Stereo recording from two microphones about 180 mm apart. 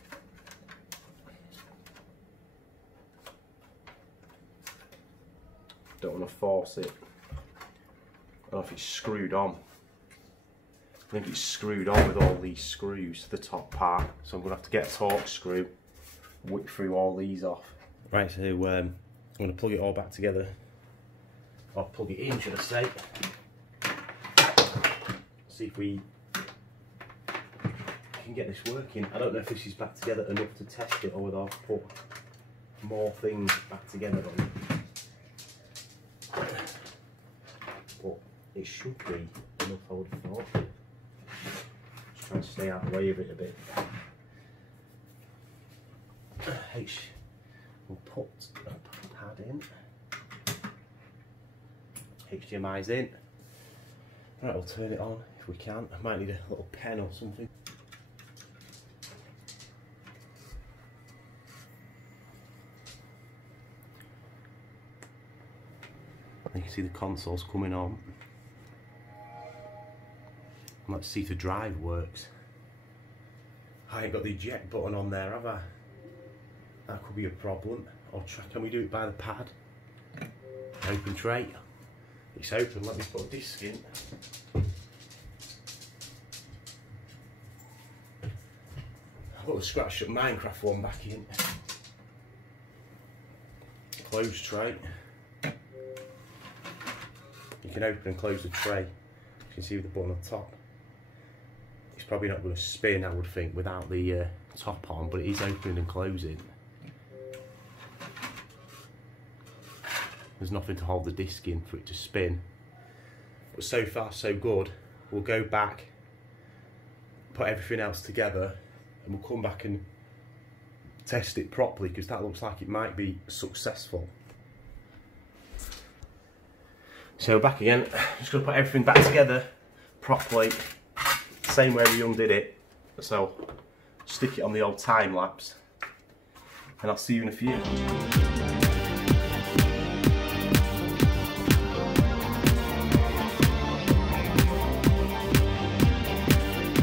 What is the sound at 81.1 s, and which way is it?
Speech, 10° right (ahead or behind).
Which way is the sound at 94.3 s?
30° left (ahead or behind).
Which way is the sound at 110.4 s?
10° right (ahead or behind).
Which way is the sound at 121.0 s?
10° left (ahead or behind).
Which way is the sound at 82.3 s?
10° left (ahead or behind).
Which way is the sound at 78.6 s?
25° left (ahead or behind).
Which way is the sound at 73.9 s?
20° left (ahead or behind).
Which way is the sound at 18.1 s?
45° left (ahead or behind).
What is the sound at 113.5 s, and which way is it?
Speech, centre (ahead or behind).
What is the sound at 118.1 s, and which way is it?
Speech, 20° left (ahead or behind).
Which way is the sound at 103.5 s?
15° right (ahead or behind).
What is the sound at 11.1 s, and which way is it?
Speech, centre (ahead or behind).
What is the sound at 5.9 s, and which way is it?
Speech, 10° left (ahead or behind).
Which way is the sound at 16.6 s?
Centre (ahead or behind).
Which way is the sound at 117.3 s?
Centre (ahead or behind).